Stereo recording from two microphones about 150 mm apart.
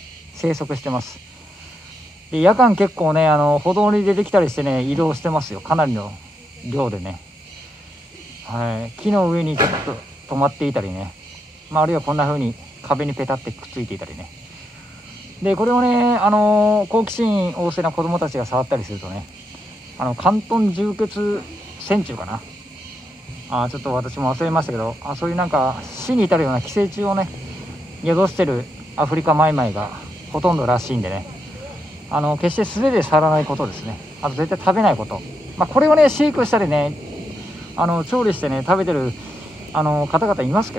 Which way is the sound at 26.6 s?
20° right (ahead or behind).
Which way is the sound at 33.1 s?
5° right (ahead or behind).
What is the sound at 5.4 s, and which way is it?
Speech, 5° left (ahead or behind).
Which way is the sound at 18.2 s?
20° right (ahead or behind).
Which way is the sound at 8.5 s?
5° right (ahead or behind).